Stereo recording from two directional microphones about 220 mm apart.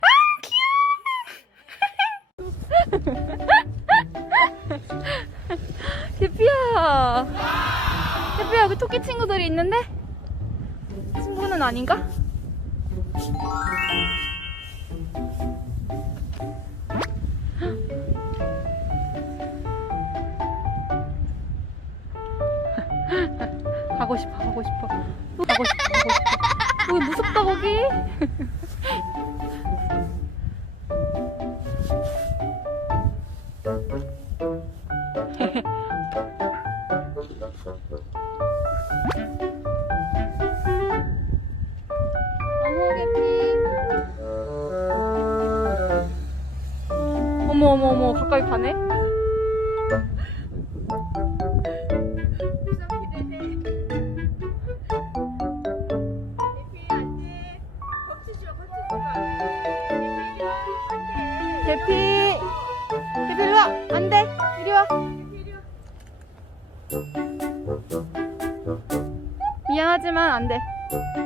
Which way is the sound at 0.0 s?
Centre (ahead or behind).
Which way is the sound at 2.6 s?
25° right (ahead or behind).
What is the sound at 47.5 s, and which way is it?
Speech, 5° right (ahead or behind).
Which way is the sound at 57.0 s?
55° right (ahead or behind).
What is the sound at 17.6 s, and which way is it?
Music, centre (ahead or behind).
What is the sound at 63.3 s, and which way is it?
Music, 15° right (ahead or behind).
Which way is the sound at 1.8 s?
5° right (ahead or behind).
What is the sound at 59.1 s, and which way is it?
Music, centre (ahead or behind).